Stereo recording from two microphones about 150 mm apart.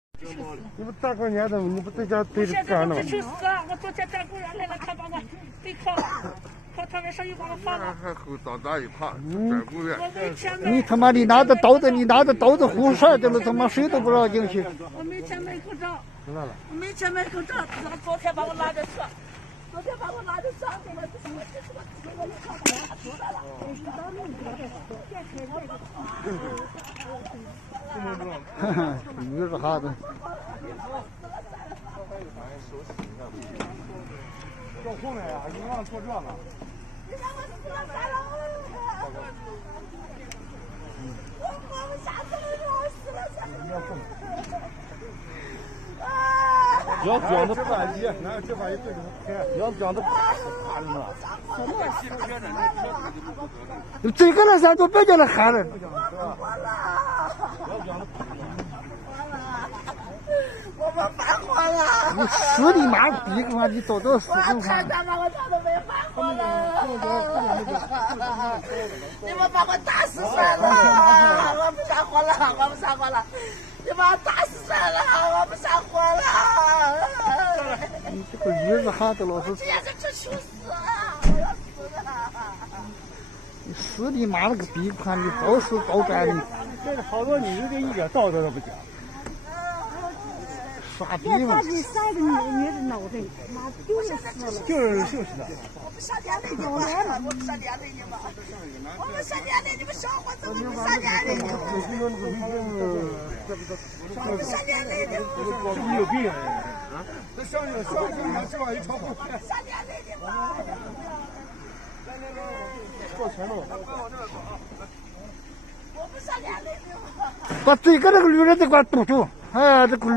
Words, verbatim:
你不打过年的，你不在家对着干了吗？我去死啊！我昨天带工人来了，他把我对抗了，靠他们手又把我放了。还后长大一耙，在公园。你他妈的拿着刀子，你拿着刀子护扇的了，他妈谁都不让进去。我没钱买口罩，我没钱买口罩，昨天把我拉着车，昨天把我拉着车，这个这个这个这个看不了，出来了。哈哈，你是哈子。叫后面呀，你让坐这呢。你让我死了三了，我活不下去了，让我死了三了。啊！要这样的半截，那这把一对着开，要这样的怕着呢。这个了，咱就别叫他喊了。我们反火了！你死你妈逼个嘛！你早早死个嘛！我看咱们我家都没反火了！你们把我打死算了！我不上火了，我不上火了！你把我打死算了，我不上火了！你这个日子喊的老是……这也是这求死啊！我要死了！你死你妈了个逼款！你早死早干你！这是好多女人跟一点道德都不讲。傻逼嘛！他给三个女女的脑袋，妈就是死了。就是就是的。我不上连累你们，我不上连累你们，我不上连累你们小伙子，我不上连累你们。我不上连累你们。是不是有病啊？这相信相信他这玩意超过。我不上连累你们。坐前头。我不上连累你们。把这个那个女人得给我堵住，哎，这个。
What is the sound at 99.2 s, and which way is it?
Speech, 20° right (ahead or behind).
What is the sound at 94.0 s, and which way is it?
Speech, 20° right (ahead or behind).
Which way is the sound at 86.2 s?
25° right (ahead or behind).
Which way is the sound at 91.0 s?
25° left (ahead or behind).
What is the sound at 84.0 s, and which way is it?
Speech, 15° left (ahead or behind).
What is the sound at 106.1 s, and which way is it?
Speech, centre (ahead or behind).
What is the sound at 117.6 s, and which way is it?
Speech, 20° left (ahead or behind).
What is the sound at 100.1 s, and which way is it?
Speech, 25° right (ahead or behind).